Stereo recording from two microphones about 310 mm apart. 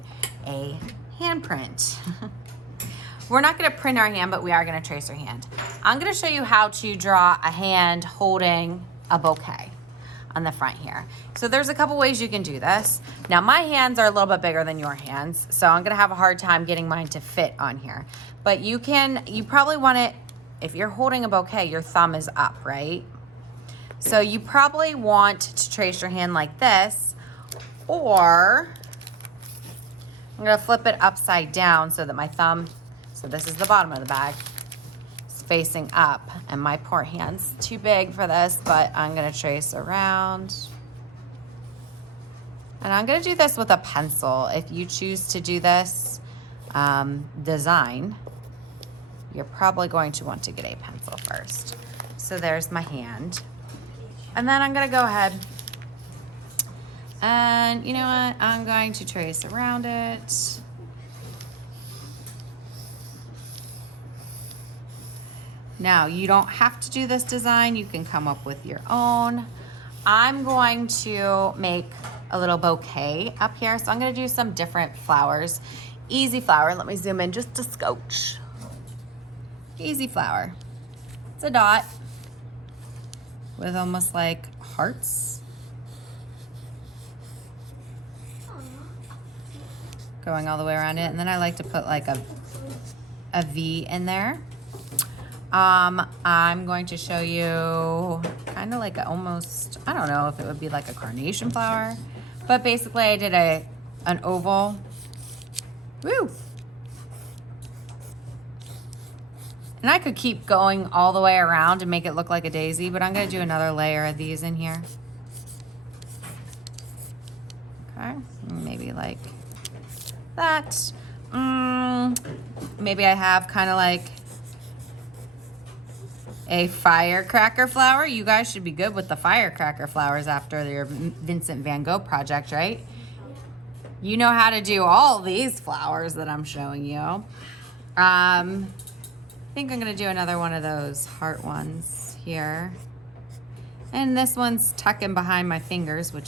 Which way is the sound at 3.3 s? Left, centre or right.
Centre.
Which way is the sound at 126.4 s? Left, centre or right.
Centre.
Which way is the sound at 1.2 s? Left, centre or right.
Centre.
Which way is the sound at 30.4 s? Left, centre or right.
Centre.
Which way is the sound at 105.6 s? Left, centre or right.
Centre.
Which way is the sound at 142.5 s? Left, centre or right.
Centre.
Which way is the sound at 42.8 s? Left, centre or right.
Centre.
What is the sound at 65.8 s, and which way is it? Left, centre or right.
Speech, centre.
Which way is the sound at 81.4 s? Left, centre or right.
Centre.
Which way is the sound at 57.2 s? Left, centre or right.
Centre.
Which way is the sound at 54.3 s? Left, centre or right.
Centre.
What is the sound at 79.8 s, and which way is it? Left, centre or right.
Speech, centre.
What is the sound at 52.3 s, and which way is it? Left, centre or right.
A woman's voice, centre.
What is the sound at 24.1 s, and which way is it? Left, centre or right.
A woman's voice, centre.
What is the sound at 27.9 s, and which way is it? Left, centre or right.
A woman's voice, centre.